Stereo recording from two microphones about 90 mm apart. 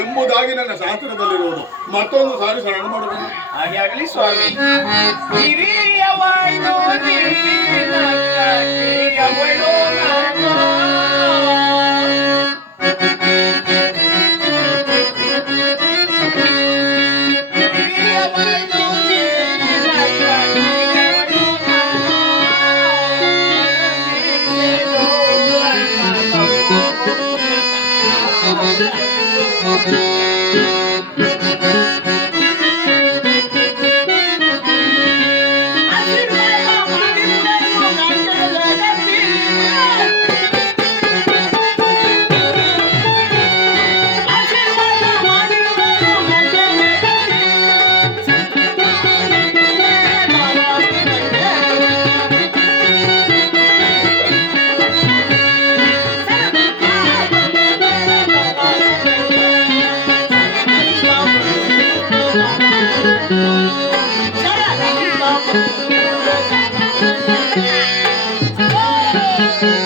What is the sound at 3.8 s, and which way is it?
Accordion, 25° right (ahead or behind).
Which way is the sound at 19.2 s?
20° right (ahead or behind).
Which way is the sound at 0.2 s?
20° right (ahead or behind).